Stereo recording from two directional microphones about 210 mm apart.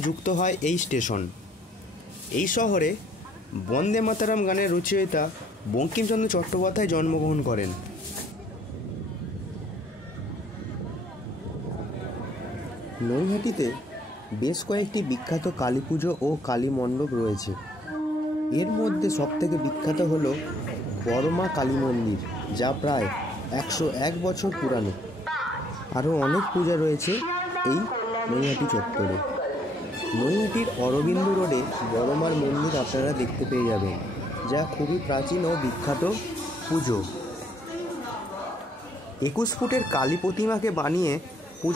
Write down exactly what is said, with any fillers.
যুক্ত হয় এই স্টেশন। এই শহরে বন্দে মাতরম গানের রচয়িতা বঙ্কিমচন্দ্র চট্টোপাধ্যায় জন্মগ্রহণ করেন। নৈহাটিতে বেশ কয়েকটি বিখ্যাত কালী পুজো ও কালী মণ্ডপ রয়েছে। এর মধ্যে সবথেকে বিখ্যাত হল বড়মা কালী মন্দির, যা প্রায় একশো এক বছর পুরানো। আরও অনেক পূজা রয়েছে এই নৈহাটি চত্বরে। নৈহাটির অরবিন্দ রোডে বড়মার মন্দির আপনারা দেখতে পেয়ে যাবেন, যা খুবই প্রাচীন ও বিখ্যাত পুজো। একুশ ফুটের কালী প্রতিমাকে বানিয়ে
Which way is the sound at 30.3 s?
10° left (ahead or behind).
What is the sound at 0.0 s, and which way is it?
Speech, 35° left (ahead or behind).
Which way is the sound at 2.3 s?
40° left (ahead or behind).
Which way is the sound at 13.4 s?
15° left (ahead or behind).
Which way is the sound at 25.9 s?
15° left (ahead or behind).